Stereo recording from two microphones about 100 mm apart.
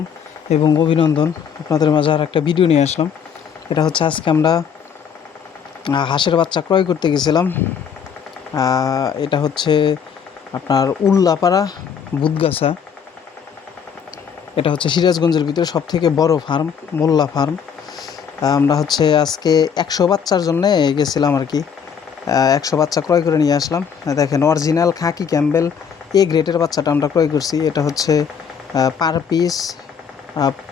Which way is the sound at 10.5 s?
35° left (ahead or behind).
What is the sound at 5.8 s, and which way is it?
Speech, 50° left (ahead or behind).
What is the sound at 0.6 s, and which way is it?
Speech, 45° left (ahead or behind).